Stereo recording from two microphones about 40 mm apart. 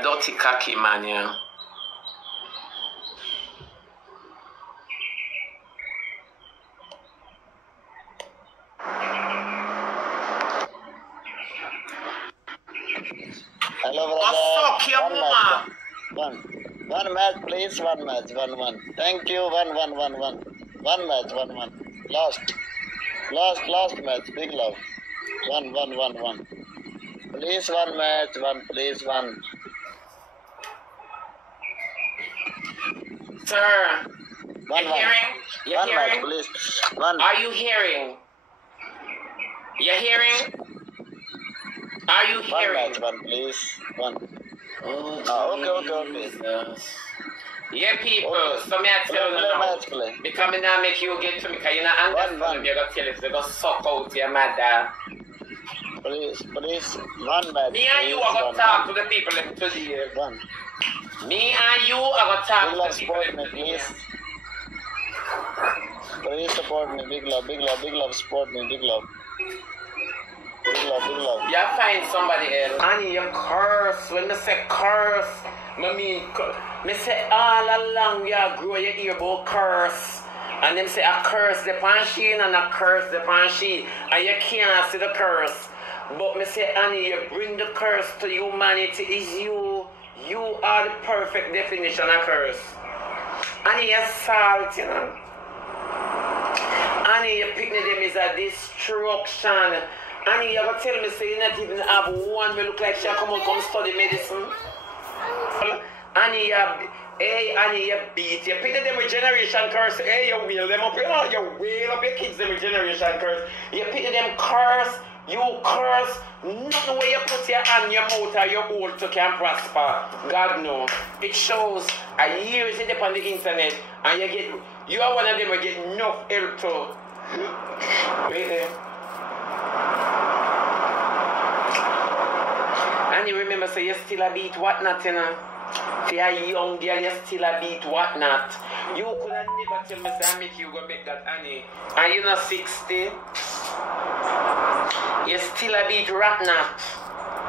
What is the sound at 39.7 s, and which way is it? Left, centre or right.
Speech, left.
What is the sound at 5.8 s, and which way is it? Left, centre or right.
Frog, left.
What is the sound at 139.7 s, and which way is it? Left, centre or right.
Speech, left.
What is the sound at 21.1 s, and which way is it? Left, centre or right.
Speech, left.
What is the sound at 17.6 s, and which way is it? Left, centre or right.
Speech, left.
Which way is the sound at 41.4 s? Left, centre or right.
Left.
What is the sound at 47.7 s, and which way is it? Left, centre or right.
A man's voice, left.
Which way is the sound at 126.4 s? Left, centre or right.
Left.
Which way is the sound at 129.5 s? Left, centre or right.
Left.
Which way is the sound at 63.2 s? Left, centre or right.
Left.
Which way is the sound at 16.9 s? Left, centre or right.
Left.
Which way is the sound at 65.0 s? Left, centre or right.
Left.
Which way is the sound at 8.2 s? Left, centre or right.
Left.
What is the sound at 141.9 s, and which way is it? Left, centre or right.
Speech, left.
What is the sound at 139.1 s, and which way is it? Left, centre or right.
Speech, left.